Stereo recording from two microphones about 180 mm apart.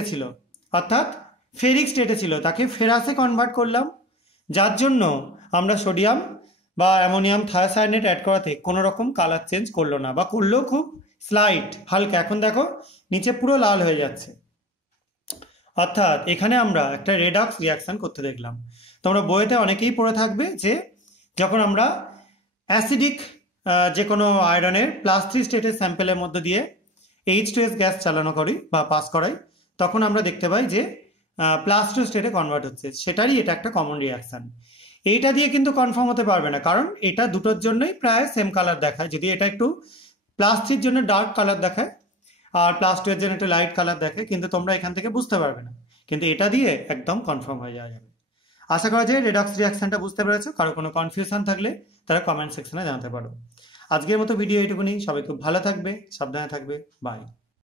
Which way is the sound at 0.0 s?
30° left (ahead or behind).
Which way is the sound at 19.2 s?
30° left (ahead or behind).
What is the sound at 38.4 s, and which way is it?
Speech, 30° left (ahead or behind).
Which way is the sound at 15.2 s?
35° left (ahead or behind).